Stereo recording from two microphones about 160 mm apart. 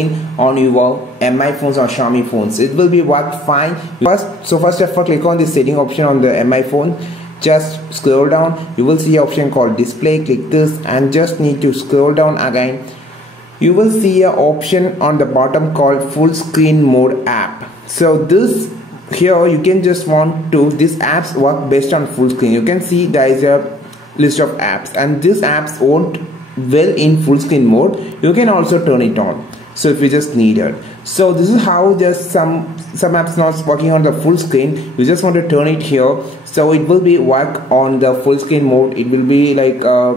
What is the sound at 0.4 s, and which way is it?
Speech, 45° left (ahead or behind).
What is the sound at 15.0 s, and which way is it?
Speech, 40° left (ahead or behind).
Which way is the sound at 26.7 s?
40° left (ahead or behind).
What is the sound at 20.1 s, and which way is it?
Speech, 45° left (ahead or behind).